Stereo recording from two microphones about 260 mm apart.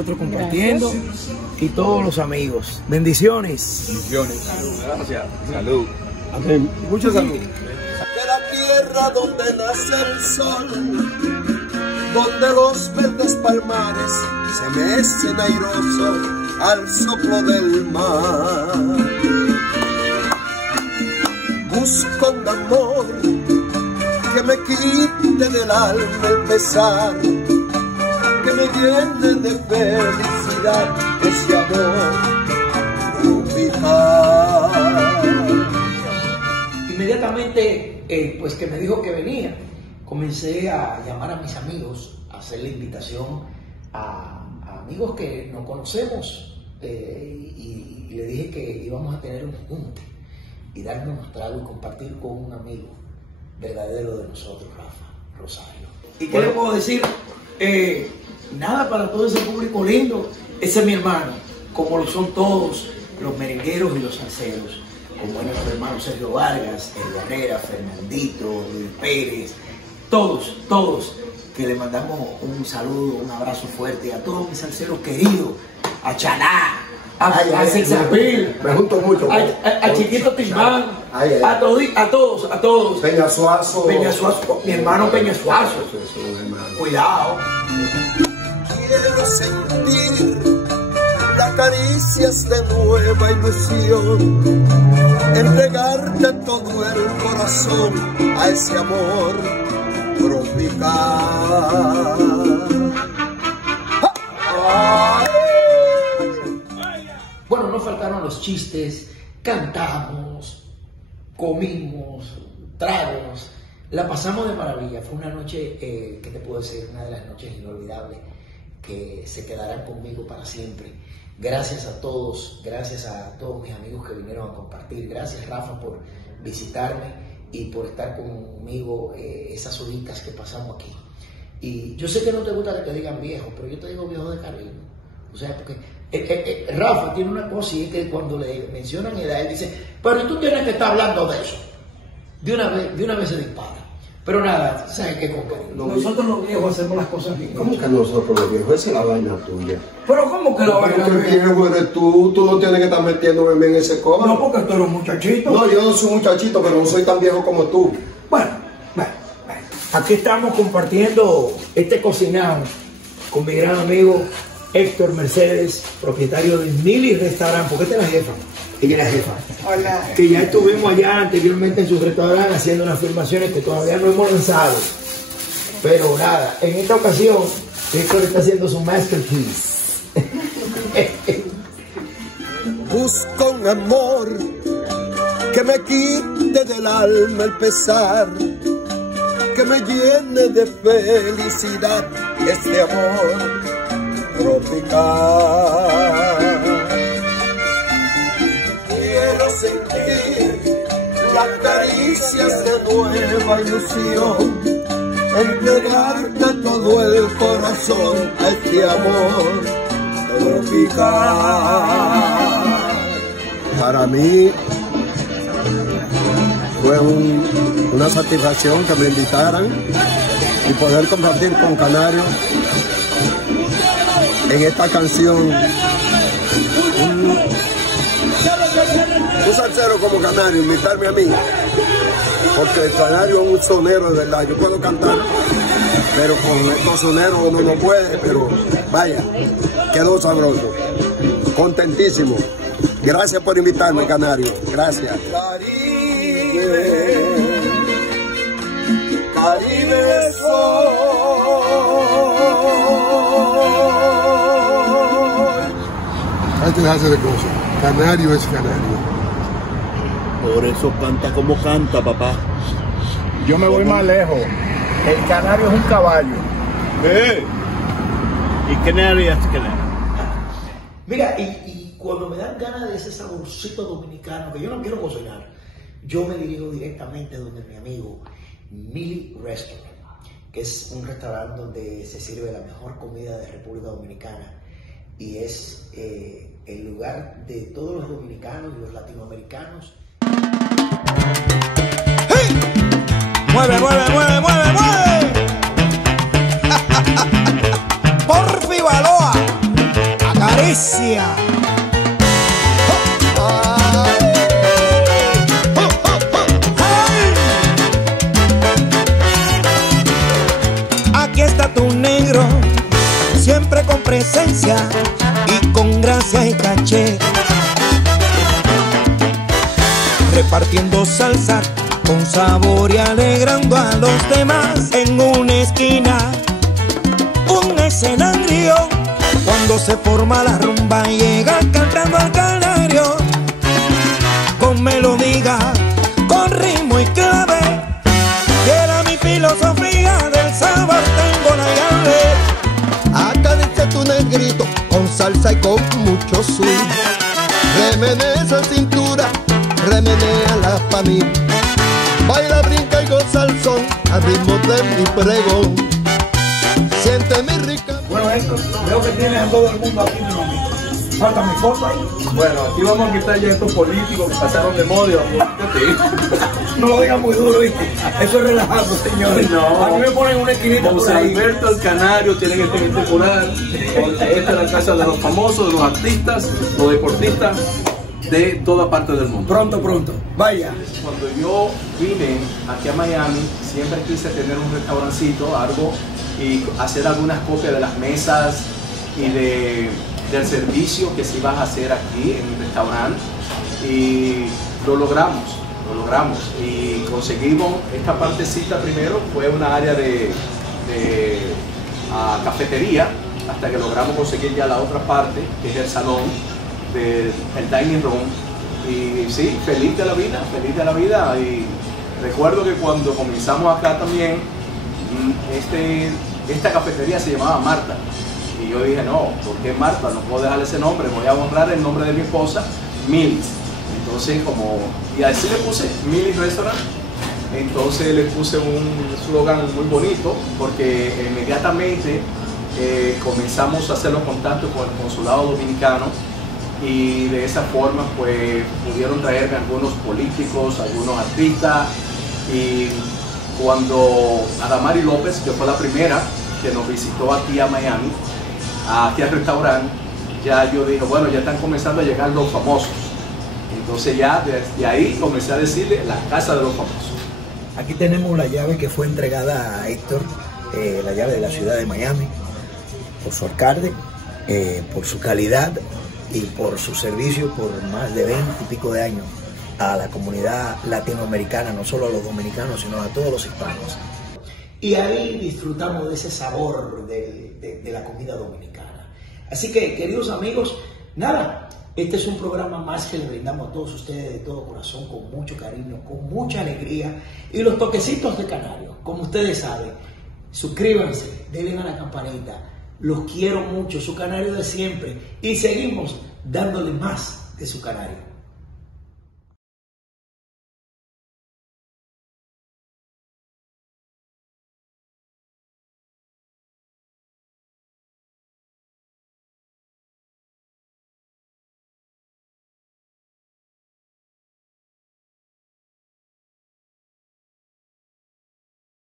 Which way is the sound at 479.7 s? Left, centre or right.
Centre.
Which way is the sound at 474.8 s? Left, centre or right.
Centre.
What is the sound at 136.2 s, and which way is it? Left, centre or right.
A man's voice, centre.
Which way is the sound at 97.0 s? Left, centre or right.
Right.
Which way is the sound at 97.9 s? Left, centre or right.
Right.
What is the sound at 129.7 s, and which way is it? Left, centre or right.
A man's voice, centre.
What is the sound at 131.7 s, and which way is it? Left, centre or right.
A man's voice, centre.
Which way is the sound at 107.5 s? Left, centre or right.
Centre.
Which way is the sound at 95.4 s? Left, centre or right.
Centre.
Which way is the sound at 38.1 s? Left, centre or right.
Centre.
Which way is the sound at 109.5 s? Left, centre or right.
Centre.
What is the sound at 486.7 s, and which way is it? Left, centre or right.
A man's voice, centre.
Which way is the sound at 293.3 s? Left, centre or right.
Centre.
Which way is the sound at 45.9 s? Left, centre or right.
Centre.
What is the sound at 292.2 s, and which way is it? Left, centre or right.
Salsa music, centre.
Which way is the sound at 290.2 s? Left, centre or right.
Centre.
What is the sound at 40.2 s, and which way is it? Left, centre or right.
A man's voice, centre.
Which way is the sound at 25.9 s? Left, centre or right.
Right.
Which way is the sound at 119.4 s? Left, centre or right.
Centre.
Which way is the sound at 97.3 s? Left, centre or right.
Centre.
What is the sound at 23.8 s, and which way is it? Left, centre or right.
Music, right.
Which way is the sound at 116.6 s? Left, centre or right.
Centre.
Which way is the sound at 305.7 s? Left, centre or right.
Centre.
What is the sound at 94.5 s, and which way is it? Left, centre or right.
Music, right.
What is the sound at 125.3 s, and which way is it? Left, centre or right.
A man's voice, centre.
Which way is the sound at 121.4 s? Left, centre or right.
Centre.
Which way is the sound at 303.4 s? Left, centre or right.
Centre.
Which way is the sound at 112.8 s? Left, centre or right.
Centre.